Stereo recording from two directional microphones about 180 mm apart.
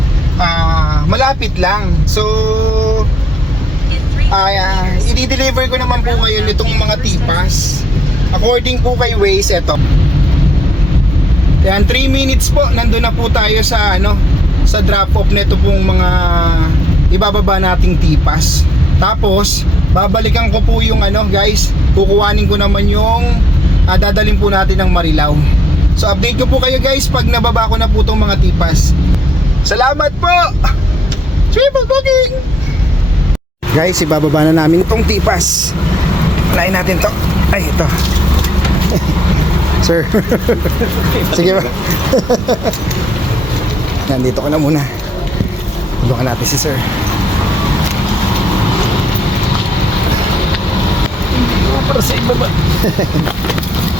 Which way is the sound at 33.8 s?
20° right (ahead or behind).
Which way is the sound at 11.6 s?
30° right (ahead or behind).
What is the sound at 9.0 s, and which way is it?
Speech, 20° right (ahead or behind).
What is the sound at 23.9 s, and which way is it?
Speech, 30° right (ahead or behind).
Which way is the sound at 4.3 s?
10° right (ahead or behind).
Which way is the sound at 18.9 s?
35° right (ahead or behind).